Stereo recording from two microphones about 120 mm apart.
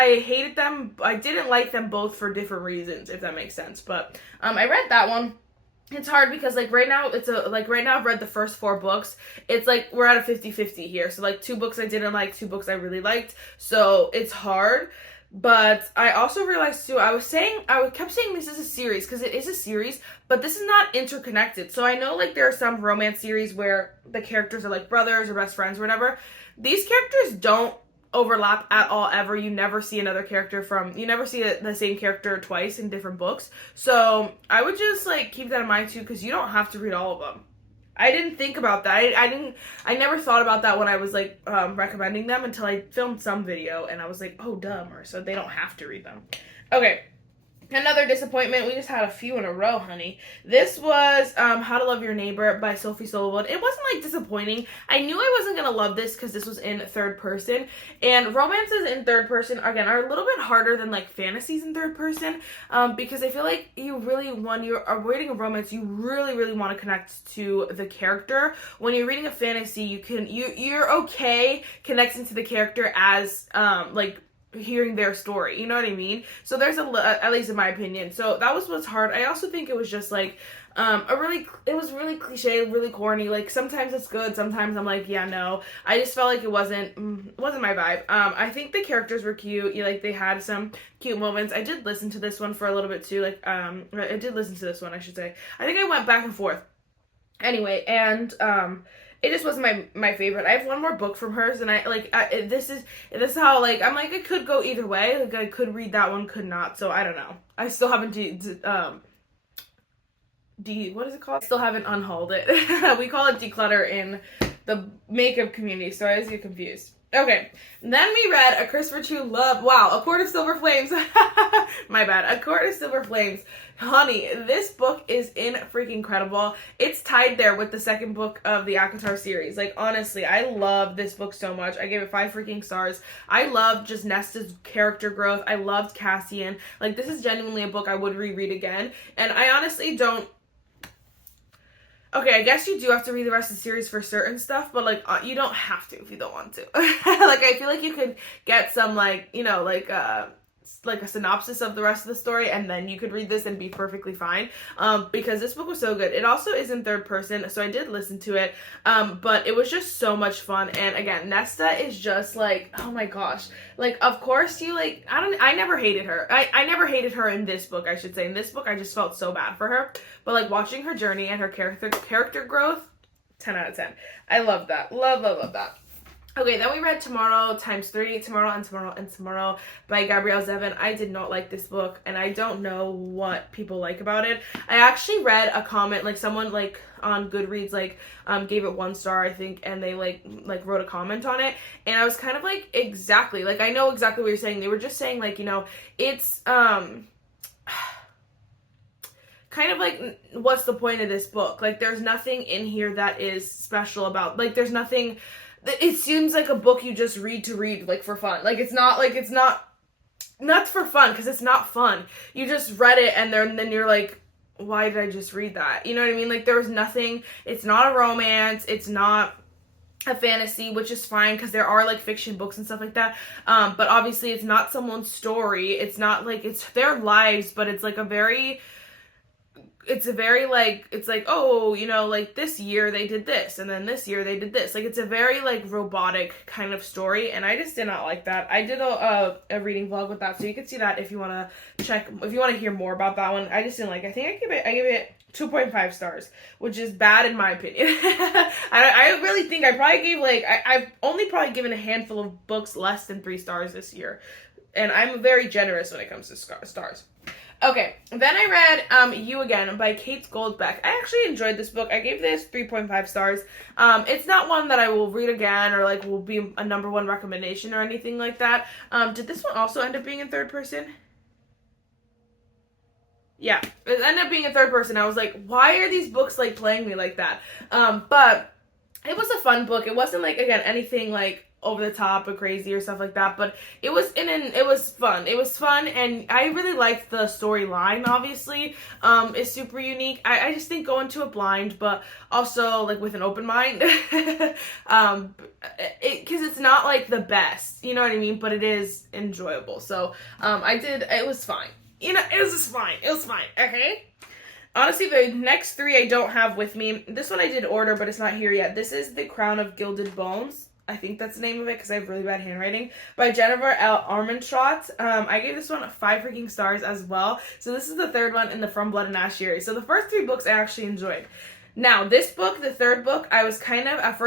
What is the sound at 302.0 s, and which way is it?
Speech, 15° left (ahead or behind).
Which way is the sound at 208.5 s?
10° left (ahead or behind).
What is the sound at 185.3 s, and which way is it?
Speech, 15° left (ahead or behind).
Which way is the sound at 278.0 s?
15° left (ahead or behind).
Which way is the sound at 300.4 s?
5° left (ahead or behind).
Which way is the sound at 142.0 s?
10° left (ahead or behind).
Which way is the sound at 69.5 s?
15° left (ahead or behind).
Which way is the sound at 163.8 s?
10° left (ahead or behind).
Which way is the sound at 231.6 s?
10° left (ahead or behind).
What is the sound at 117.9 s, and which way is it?
A woman's voice, 15° left (ahead or behind).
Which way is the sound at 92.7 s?
15° left (ahead or behind).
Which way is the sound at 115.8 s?
15° left (ahead or behind).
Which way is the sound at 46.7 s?
10° left (ahead or behind).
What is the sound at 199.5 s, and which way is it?
A woman's voice, 15° left (ahead or behind).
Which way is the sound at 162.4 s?
15° left (ahead or behind).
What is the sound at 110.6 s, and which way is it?
Speech, 20° left (ahead or behind).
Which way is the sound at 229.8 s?
15° left (ahead or behind).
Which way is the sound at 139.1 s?
15° left (ahead or behind).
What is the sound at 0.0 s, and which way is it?
Speech, 15° left (ahead or behind).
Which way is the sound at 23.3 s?
10° left (ahead or behind).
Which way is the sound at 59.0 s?
30° left (ahead or behind).